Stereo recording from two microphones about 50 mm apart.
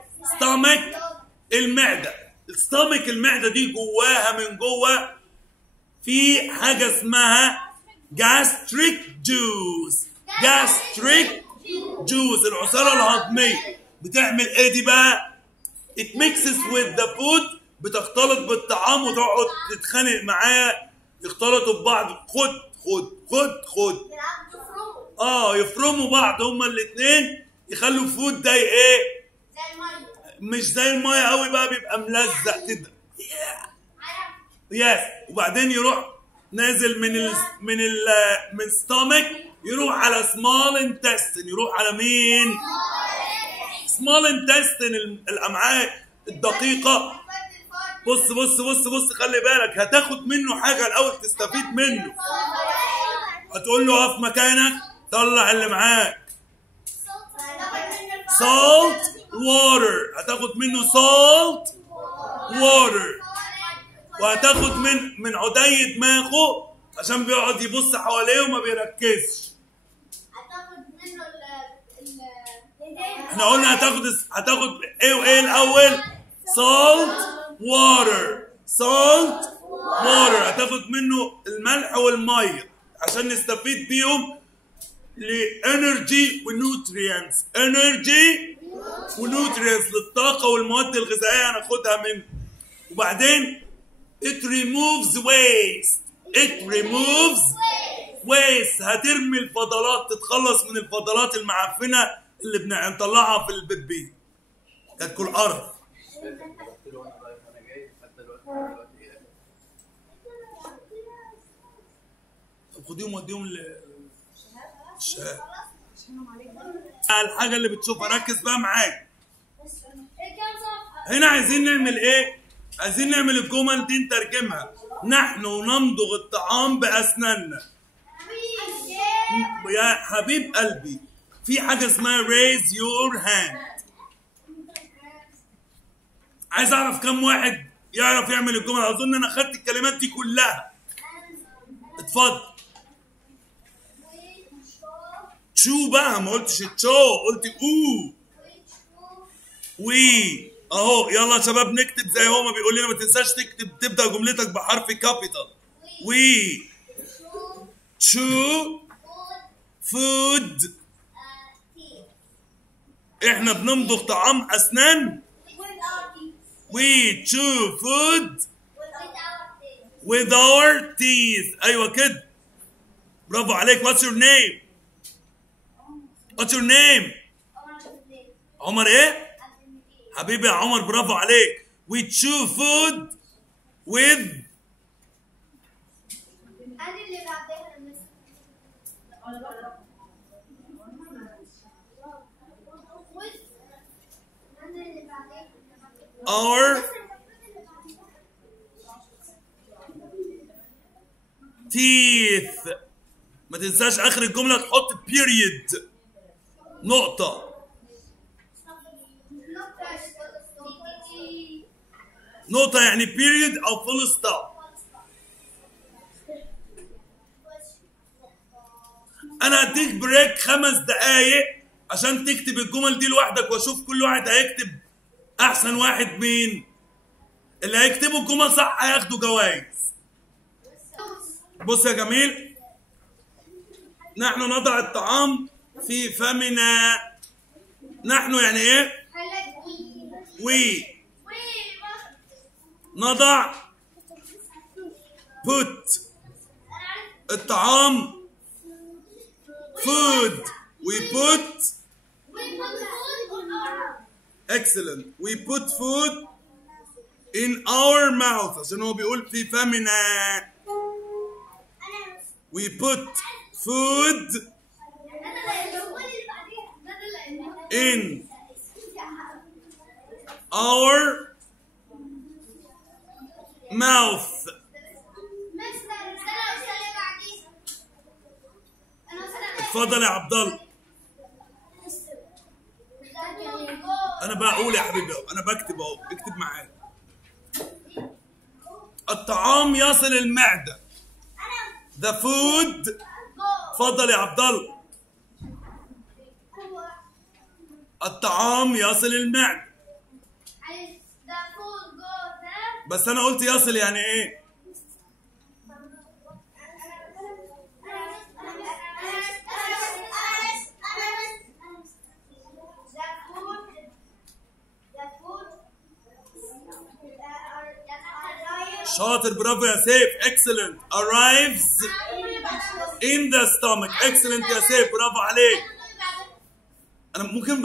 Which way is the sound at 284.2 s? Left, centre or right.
Centre.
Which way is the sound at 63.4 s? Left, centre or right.
Left.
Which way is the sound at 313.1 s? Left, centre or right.
Centre.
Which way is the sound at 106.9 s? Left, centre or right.
Left.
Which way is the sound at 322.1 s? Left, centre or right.
Centre.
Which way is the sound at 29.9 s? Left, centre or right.
Centre.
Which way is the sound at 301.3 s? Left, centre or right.
Left.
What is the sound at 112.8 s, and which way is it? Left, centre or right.
A man's voice, centre.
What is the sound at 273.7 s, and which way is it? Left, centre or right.
Speech, centre.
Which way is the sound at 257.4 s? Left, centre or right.
Centre.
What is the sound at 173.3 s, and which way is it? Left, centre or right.
A man's voice, centre.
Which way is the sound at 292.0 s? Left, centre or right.
Centre.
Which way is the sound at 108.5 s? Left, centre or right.
Left.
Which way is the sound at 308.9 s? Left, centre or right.
Left.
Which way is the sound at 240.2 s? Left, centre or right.
Centre.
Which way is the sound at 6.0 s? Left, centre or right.
Centre.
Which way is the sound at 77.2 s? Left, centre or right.
Centre.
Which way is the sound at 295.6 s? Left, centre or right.
Centre.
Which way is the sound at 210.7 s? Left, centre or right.
Left.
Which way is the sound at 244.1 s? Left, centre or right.
Right.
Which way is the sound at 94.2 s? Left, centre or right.
Centre.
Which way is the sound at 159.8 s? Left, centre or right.
Centre.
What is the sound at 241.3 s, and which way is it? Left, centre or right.
Child singing, left.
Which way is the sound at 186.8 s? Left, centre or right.
Centre.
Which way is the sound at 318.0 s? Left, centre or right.
Left.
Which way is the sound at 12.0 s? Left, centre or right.
Centre.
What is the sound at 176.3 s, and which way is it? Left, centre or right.
A man's voice, centre.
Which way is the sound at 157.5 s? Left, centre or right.
Centre.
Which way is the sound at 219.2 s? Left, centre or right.
Centre.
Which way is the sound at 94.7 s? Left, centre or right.
Centre.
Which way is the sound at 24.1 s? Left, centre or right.
Left.